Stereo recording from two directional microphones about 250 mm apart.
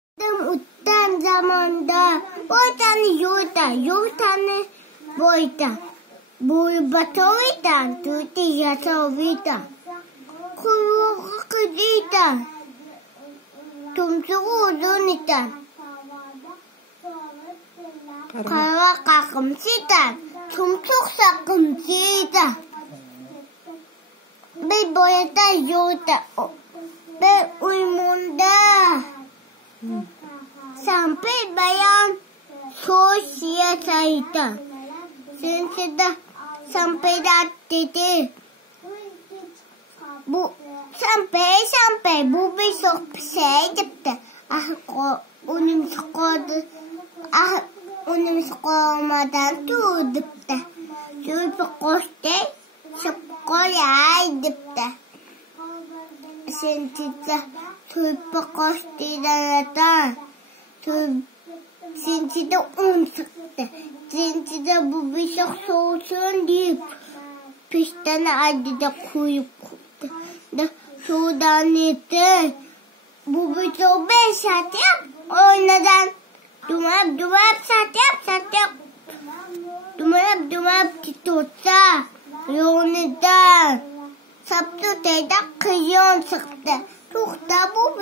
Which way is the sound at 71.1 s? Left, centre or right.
Centre.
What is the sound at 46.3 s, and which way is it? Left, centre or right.
Speech, left.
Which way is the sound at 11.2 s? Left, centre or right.
Centre.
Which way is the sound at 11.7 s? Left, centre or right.
Centre.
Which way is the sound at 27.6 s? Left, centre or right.
Centre.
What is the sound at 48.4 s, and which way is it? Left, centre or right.
A child's voice, centre.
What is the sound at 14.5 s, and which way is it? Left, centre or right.
A child's voice, centre.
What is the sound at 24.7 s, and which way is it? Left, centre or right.
Child singing, centre.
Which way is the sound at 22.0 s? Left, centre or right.
Centre.